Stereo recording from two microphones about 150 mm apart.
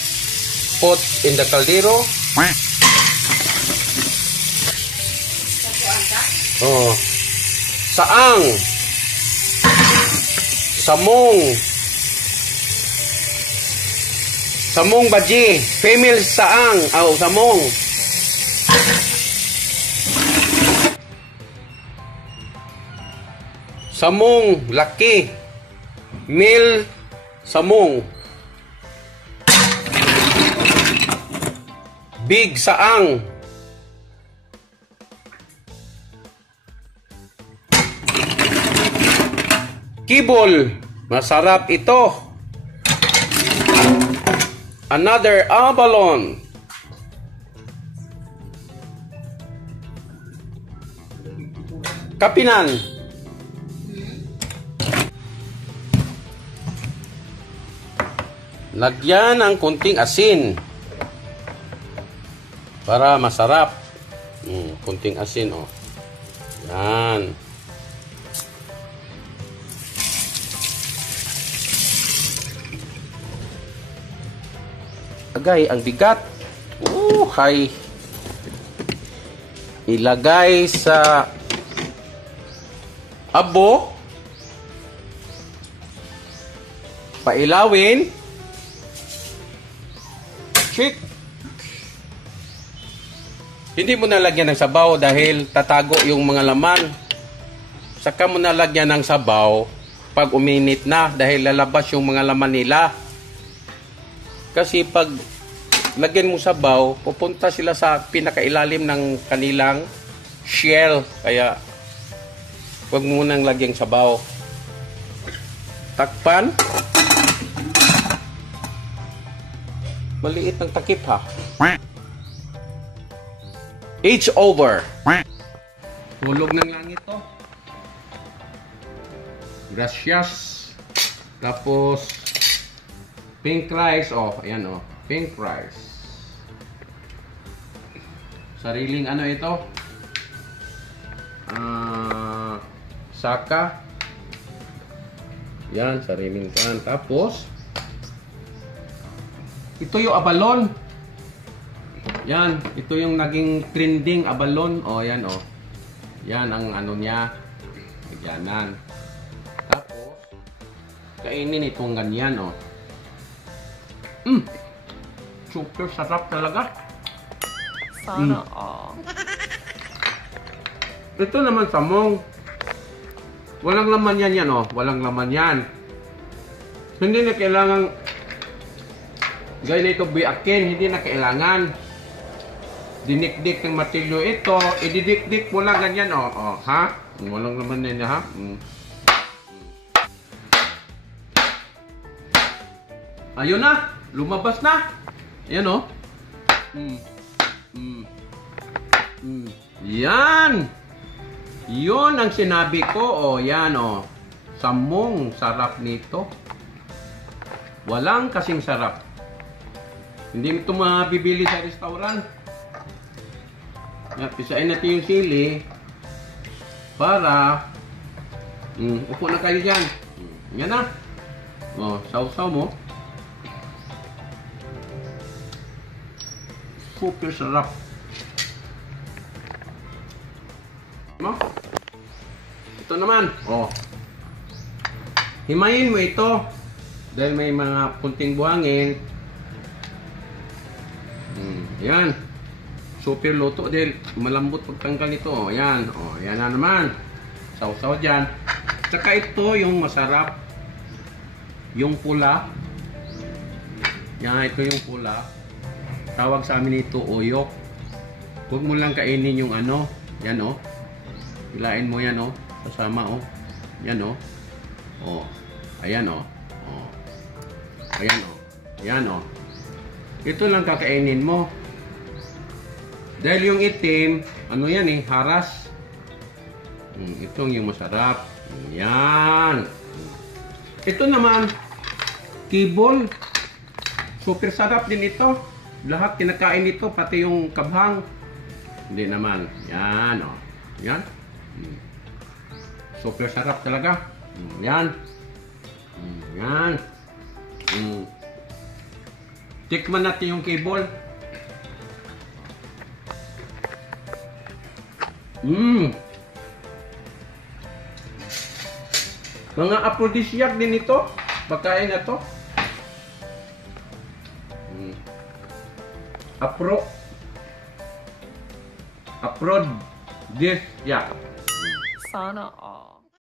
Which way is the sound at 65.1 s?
Centre (ahead or behind).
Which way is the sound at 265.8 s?
65° right (ahead or behind).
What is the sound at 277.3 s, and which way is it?
Speech, 65° right (ahead or behind).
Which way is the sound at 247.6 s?
40° right (ahead or behind).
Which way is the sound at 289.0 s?
60° right (ahead or behind).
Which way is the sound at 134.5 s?
40° right (ahead or behind).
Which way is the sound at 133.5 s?
25° right (ahead or behind).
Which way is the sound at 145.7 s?
45° right (ahead or behind).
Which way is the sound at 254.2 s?
65° right (ahead or behind).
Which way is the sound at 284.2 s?
85° right.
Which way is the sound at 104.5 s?
10° left (ahead or behind).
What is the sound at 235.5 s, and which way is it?
A man's voice, 20° right (ahead or behind).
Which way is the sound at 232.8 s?
25° right (ahead or behind).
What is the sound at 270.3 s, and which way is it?
Speech, 60° right (ahead or behind).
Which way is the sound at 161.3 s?
35° right (ahead or behind).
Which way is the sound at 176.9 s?
5° right (ahead or behind).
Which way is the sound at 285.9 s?
90° right.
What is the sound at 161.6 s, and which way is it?
Speech, 30° right (ahead or behind).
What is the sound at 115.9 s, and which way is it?
Speech, 10° right (ahead or behind).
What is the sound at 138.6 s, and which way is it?
Speech, centre (ahead or behind).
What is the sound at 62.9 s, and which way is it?
Speech, 5° right (ahead or behind).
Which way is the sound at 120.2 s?
25° right (ahead or behind).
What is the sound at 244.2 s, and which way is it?
A man's voice, 40° right (ahead or behind).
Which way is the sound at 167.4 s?
Centre (ahead or behind).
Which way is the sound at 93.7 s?
Centre (ahead or behind).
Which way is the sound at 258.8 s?
80° right.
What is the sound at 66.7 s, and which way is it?
Music, centre (ahead or behind).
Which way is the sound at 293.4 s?
50° right (ahead or behind).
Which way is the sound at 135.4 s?
25° right (ahead or behind).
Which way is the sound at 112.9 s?
10° right (ahead or behind).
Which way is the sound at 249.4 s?
60° right (ahead or behind).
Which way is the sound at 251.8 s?
65° right (ahead or behind).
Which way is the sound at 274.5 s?
45° right (ahead or behind).